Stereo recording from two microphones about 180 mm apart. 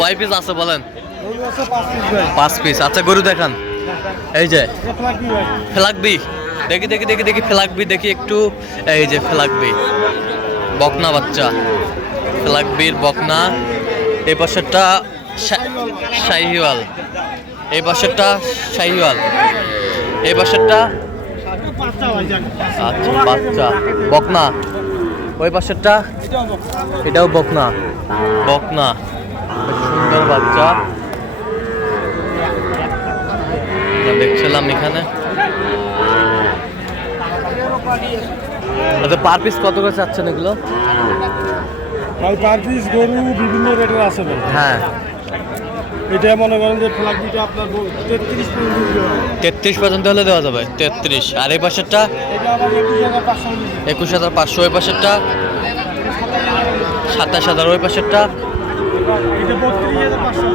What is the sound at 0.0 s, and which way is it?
A man's voice, 5° left (ahead or behind).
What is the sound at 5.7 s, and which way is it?
A man's voice, centre (ahead or behind).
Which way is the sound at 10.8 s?
Centre (ahead or behind).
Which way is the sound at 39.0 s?
10° right (ahead or behind).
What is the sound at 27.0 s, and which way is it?
Speech, 20° right (ahead or behind).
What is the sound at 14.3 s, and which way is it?
Speech, 15° right (ahead or behind).